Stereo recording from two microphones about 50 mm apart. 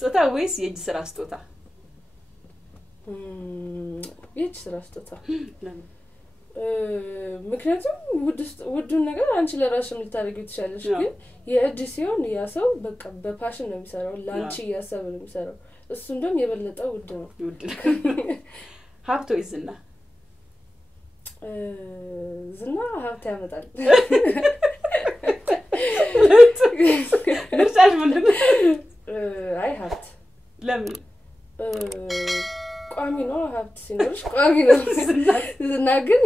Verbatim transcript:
ስጦታ ወይስ የእጅ ስራ ስጦታ የእጅ ስራ ስጦታ ለምን ምክንያቱም ውዱን ነገር አንቺ ለራስሽ ልታደርጊው ትችላለሽ ግን የእጅ ሲሆን ያ ሰው በቃ በፓሽን ነው የሚሰራው ላንቺ ያሰብ ነው የሚሰራው እሱ እንደም የበለጠው ውድ ነው ውድ ሀብት ወይ ዝና ዝና ሀብት ያመጣል ምርጫሽ ምንድን አይ ሀብት ለምን ቋሚ ነው ሀብት ሲኖርሽ ቋሚ ነው ዝና ግን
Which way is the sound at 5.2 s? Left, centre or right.
Centre.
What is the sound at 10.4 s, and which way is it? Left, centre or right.
A woman's voice, left.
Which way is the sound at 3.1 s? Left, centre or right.
Left.